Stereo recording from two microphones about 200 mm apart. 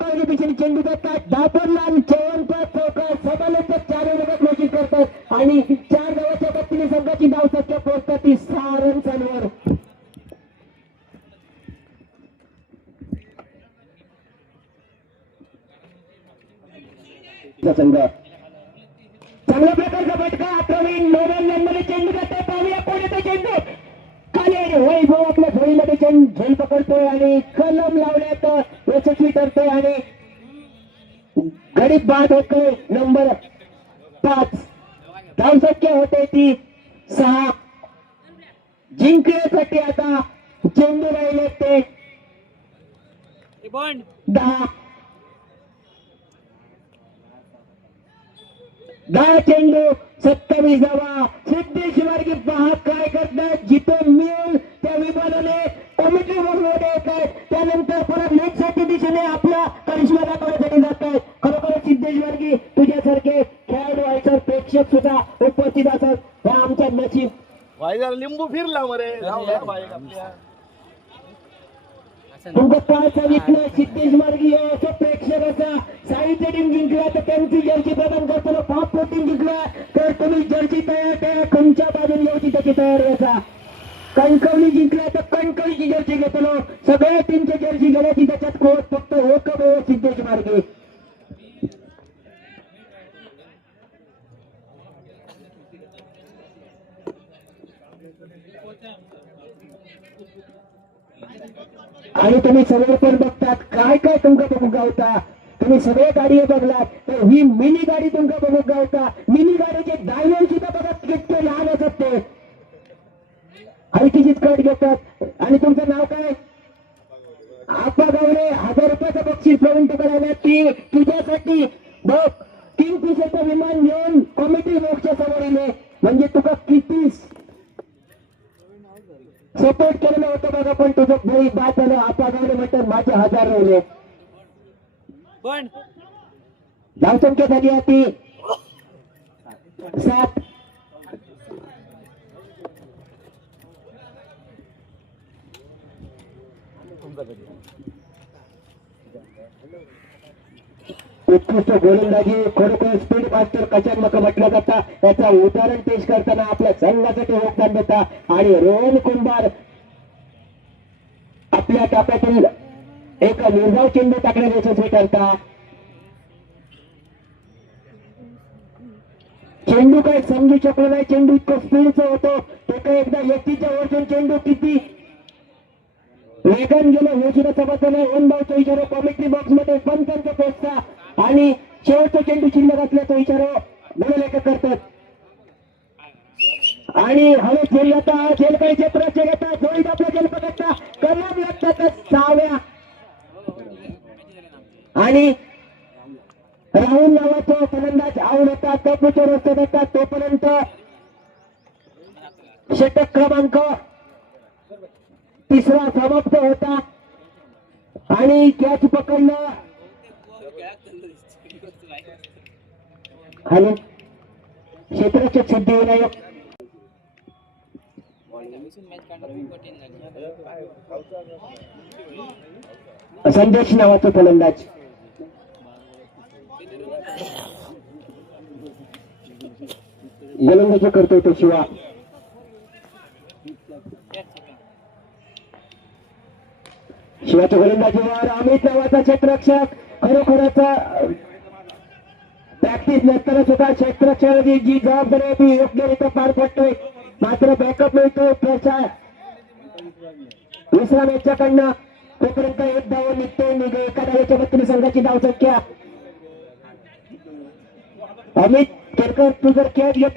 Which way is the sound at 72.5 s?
Centre (ahead or behind).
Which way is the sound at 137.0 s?
55° right (ahead or behind).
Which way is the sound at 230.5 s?
55° left (ahead or behind).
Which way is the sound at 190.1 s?
55° right (ahead or behind).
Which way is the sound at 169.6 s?
60° right (ahead or behind).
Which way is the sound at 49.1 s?
60° right (ahead or behind).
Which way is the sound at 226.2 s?
40° left (ahead or behind).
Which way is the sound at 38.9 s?
55° right (ahead or behind).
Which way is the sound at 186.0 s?
50° right (ahead or behind).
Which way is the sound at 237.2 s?
60° left (ahead or behind).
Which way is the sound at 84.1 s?
50° right (ahead or behind).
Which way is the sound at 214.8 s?
55° right (ahead or behind).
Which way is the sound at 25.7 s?
45° right (ahead or behind).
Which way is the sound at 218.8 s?
40° left (ahead or behind).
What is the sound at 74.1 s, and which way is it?
A man's voice, 45° left (ahead or behind).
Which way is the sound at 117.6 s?
55° right (ahead or behind).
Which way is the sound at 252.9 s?
55° left (ahead or behind).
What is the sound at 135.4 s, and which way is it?
A man's voice, 40° right (ahead or behind).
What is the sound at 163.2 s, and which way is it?
A man's voice, 55° right (ahead or behind).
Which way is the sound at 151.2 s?
60° right (ahead or behind).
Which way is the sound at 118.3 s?
55° right (ahead or behind).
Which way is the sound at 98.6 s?
50° right (ahead or behind).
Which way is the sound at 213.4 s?
55° right (ahead or behind).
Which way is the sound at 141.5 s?
50° right (ahead or behind).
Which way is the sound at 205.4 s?
55° right (ahead or behind).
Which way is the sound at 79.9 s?
55° right (ahead or behind).